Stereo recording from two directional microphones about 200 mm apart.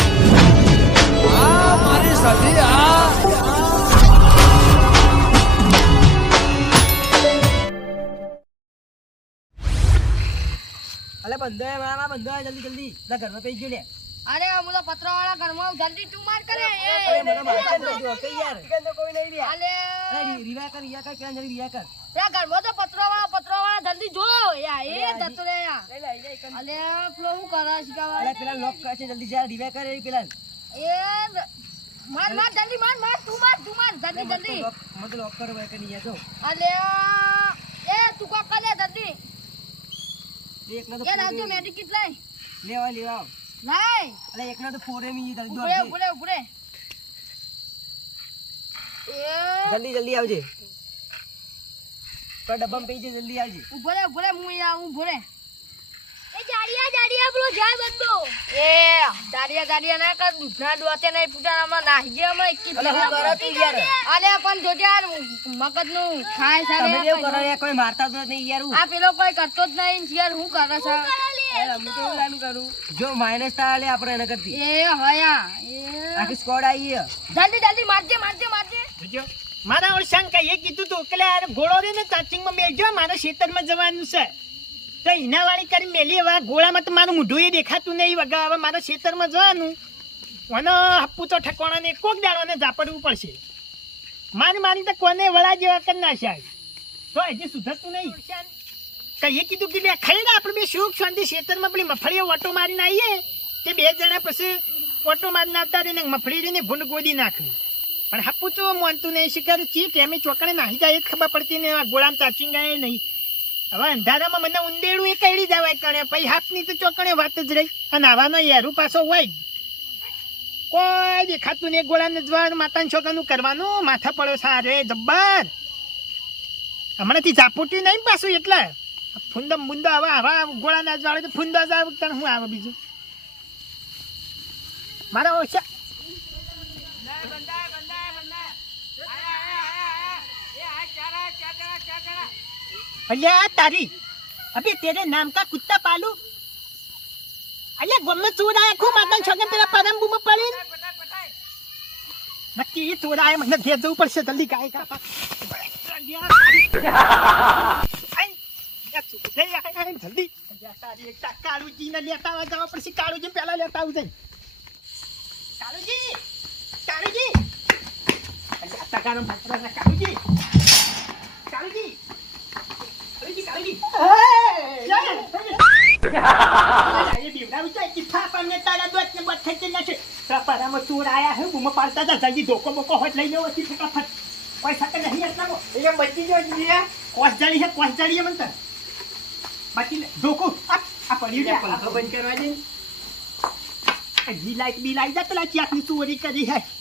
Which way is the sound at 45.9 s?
35° right (ahead or behind).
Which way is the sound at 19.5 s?
40° right (ahead or behind).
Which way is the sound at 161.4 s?
Centre (ahead or behind).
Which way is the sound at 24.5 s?
35° right (ahead or behind).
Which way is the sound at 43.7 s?
40° right (ahead or behind).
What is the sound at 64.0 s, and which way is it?
A woman's voice, 15° right (ahead or behind).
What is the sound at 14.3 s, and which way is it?
Speech, 45° right (ahead or behind).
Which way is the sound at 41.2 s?
40° right (ahead or behind).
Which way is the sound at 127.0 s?
15° right (ahead or behind).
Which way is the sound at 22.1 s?
35° right (ahead or behind).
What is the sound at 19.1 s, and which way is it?
Speech, 20° right (ahead or behind).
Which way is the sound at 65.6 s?
15° right (ahead or behind).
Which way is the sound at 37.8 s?
45° right (ahead or behind).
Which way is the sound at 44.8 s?
25° right (ahead or behind).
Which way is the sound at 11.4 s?
5° right (ahead or behind).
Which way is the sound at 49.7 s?
30° right (ahead or behind).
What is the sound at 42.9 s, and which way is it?
Speech, 30° right (ahead or behind).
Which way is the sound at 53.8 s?
45° right (ahead or behind).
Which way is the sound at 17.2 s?
25° right (ahead or behind).